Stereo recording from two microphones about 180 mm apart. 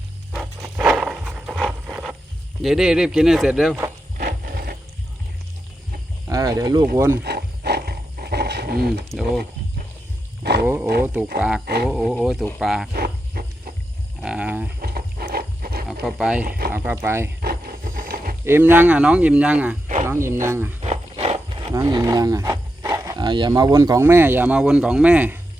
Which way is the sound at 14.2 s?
5° right (ahead or behind).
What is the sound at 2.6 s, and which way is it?
Speech, centre (ahead or behind).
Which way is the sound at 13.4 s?
60° right (ahead or behind).